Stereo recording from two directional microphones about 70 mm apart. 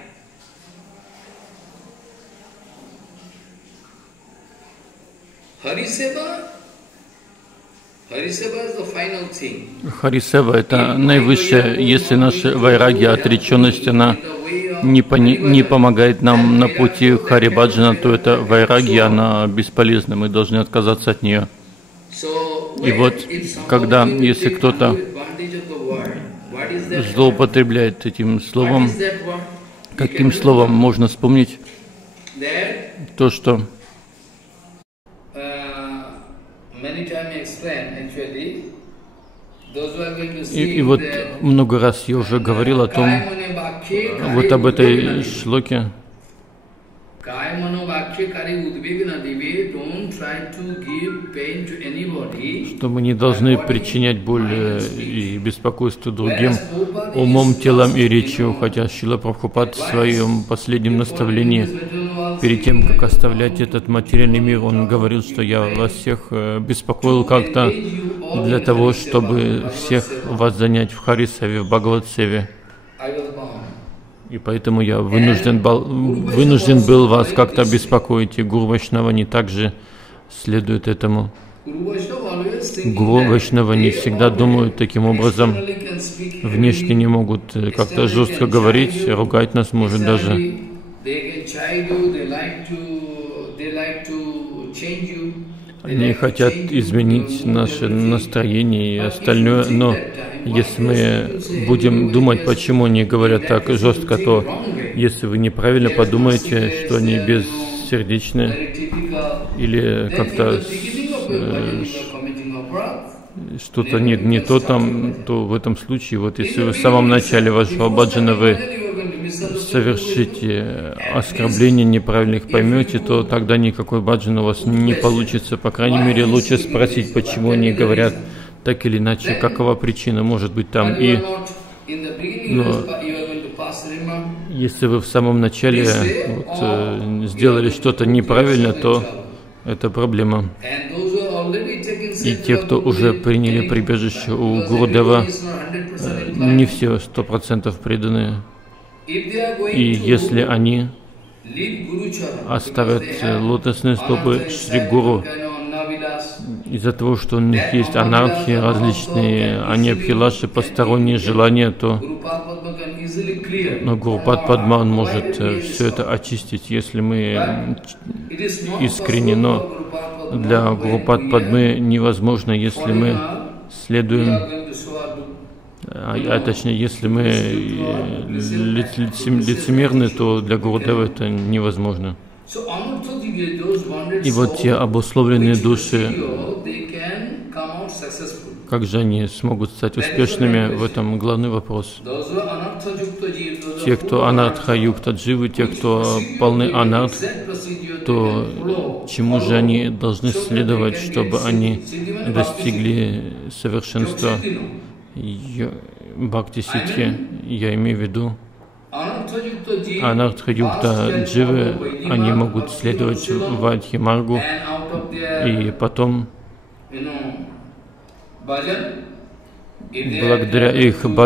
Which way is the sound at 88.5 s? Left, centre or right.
Centre.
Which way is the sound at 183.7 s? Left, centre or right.
Left.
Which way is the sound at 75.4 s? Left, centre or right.
Centre.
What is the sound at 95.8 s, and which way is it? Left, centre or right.
A man's voice, centre.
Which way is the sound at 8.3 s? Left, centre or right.
Centre.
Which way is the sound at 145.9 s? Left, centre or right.
Centre.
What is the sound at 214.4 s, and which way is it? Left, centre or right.
Speech, left.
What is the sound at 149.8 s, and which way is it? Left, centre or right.
Speech, centre.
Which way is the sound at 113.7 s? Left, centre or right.
Centre.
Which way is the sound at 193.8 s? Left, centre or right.
Centre.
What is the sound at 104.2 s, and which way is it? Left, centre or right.
A man's voice, left.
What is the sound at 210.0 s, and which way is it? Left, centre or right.
Speech, centre.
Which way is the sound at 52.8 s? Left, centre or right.
Centre.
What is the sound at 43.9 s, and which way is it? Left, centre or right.
Speech, centre.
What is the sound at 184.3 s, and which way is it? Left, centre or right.
Speech, centre.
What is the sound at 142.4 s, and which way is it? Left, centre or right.
Speech, centre.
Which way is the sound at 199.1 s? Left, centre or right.
Centre.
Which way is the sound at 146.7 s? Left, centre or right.
Centre.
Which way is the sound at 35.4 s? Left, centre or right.
Left.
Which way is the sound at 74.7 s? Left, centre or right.
Left.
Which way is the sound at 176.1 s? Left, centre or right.
Centre.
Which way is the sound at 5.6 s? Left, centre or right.
Right.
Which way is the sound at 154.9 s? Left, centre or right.
Centre.